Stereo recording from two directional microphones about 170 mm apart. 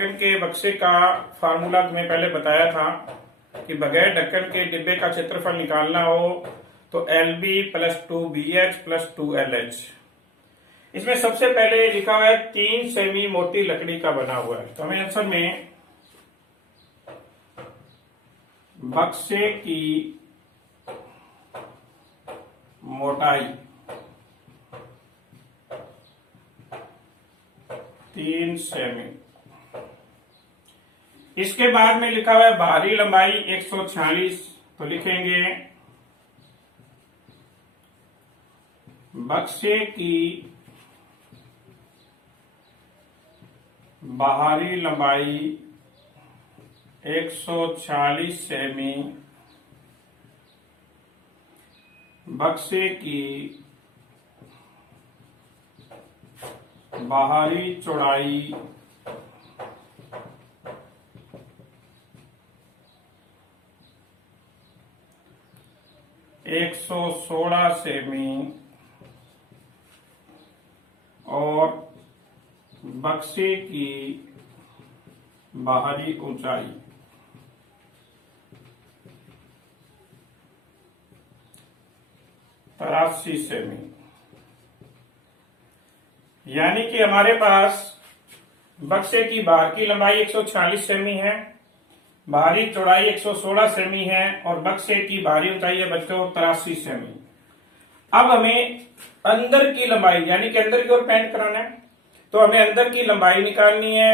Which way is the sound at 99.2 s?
25° right (ahead or behind).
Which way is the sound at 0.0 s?
15° right (ahead or behind).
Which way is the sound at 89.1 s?
25° right (ahead or behind).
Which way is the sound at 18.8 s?
25° right (ahead or behind).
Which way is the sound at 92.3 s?
20° right (ahead or behind).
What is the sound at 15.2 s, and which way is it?
Speech, 20° right (ahead or behind).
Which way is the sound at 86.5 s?
15° right (ahead or behind).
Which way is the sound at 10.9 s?
15° right (ahead or behind).